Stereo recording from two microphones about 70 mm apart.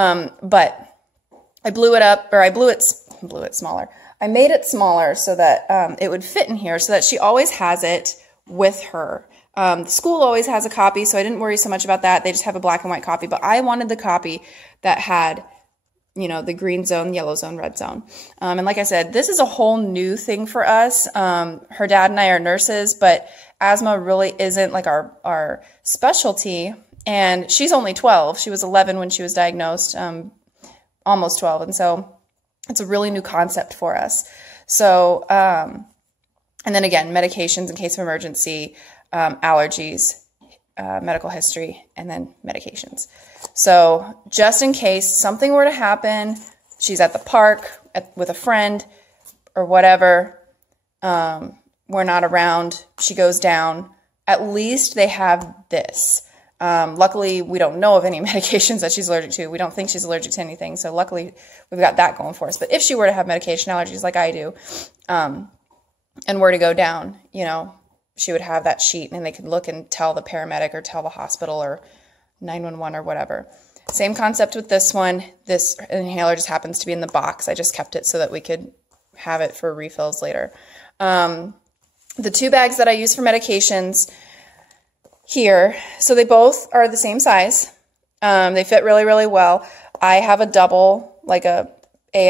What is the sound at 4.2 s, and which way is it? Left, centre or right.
A woman's voice, right.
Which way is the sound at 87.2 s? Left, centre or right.
Centre.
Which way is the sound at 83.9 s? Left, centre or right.
Right.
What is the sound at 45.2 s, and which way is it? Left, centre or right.
Speech, right.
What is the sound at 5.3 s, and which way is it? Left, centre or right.
Speech, right.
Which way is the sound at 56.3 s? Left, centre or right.
Right.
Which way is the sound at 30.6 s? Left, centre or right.
Right.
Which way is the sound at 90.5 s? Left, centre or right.
Right.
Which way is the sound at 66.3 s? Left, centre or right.
Centre.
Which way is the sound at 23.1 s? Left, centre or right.
Centre.